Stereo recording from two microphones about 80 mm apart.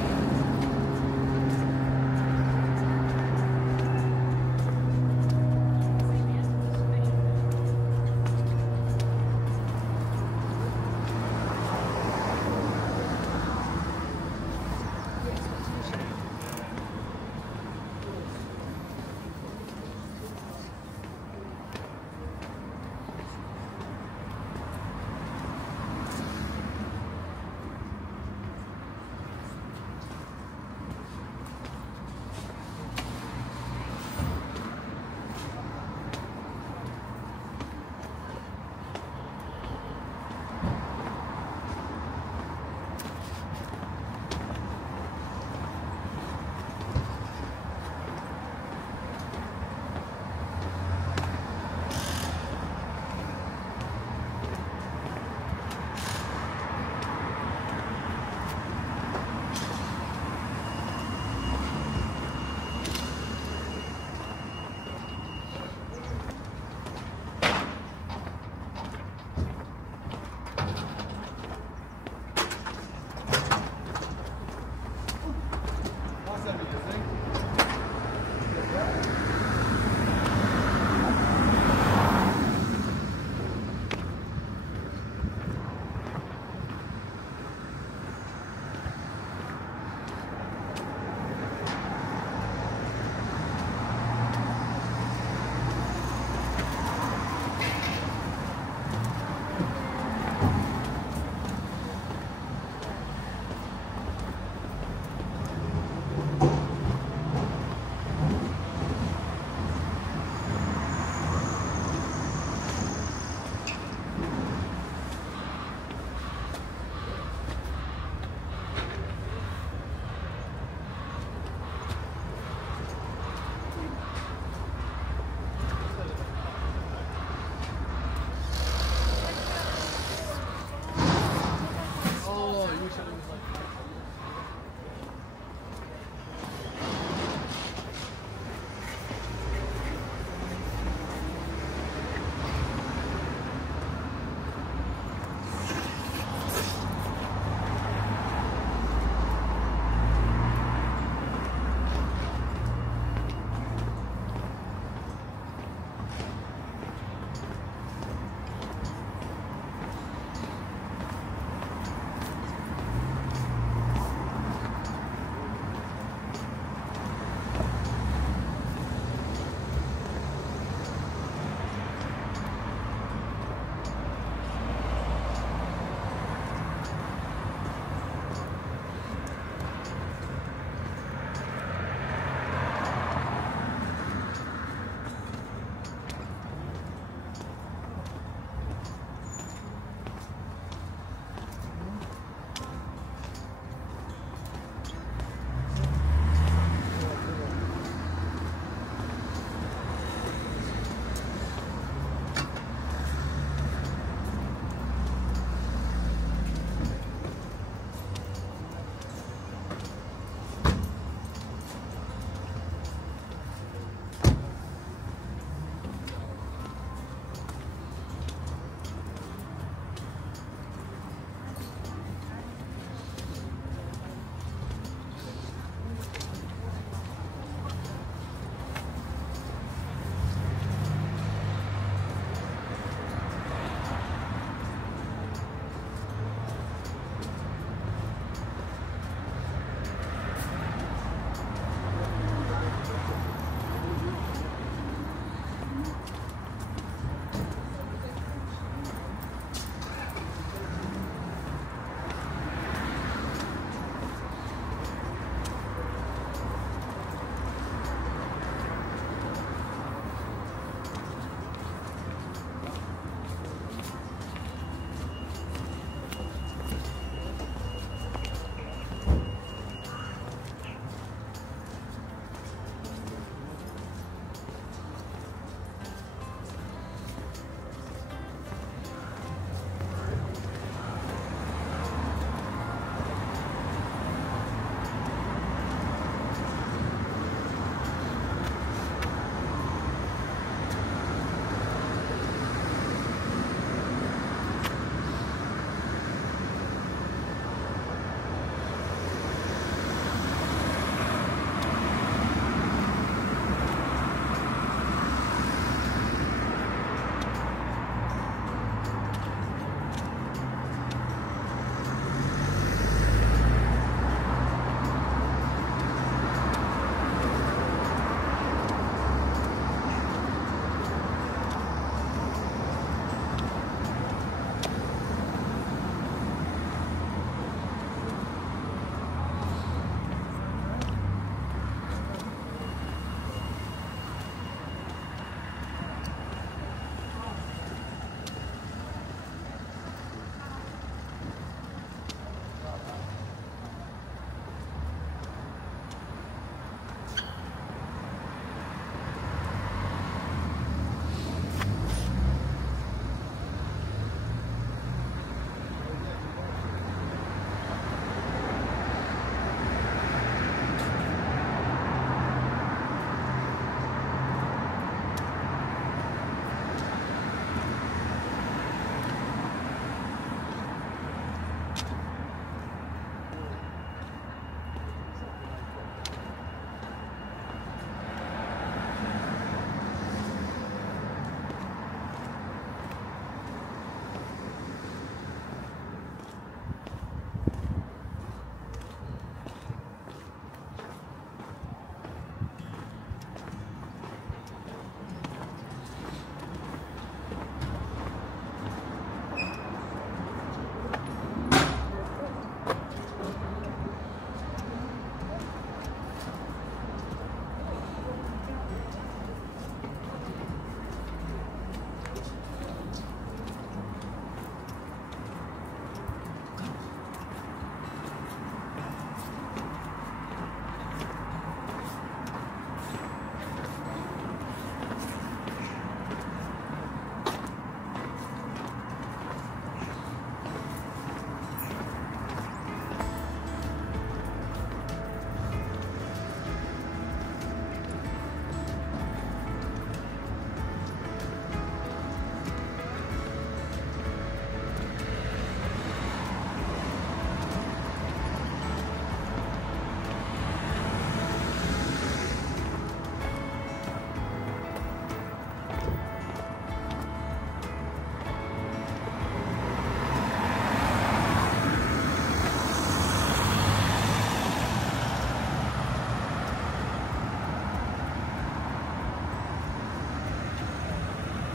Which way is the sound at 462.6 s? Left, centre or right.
Right.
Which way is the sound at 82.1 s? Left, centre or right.
Right.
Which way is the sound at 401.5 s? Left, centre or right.
Left.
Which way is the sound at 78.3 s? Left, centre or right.
Left.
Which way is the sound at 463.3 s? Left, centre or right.
Right.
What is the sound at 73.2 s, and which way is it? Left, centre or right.
Bird, right.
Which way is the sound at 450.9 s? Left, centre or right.
Left.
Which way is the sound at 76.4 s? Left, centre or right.
Right.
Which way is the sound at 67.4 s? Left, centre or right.
Centre.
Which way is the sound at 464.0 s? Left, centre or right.
Centre.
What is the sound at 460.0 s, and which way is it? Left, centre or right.
Vehicle, centre.